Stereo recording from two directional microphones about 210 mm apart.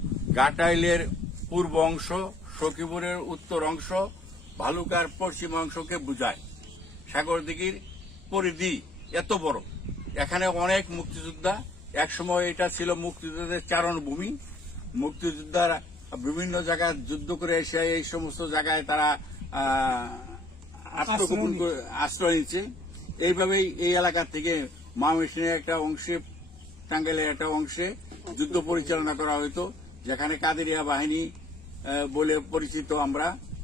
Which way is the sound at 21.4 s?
15° left (ahead or behind).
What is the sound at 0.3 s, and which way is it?
A man's voice, centre (ahead or behind).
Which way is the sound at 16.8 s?
15° left (ahead or behind).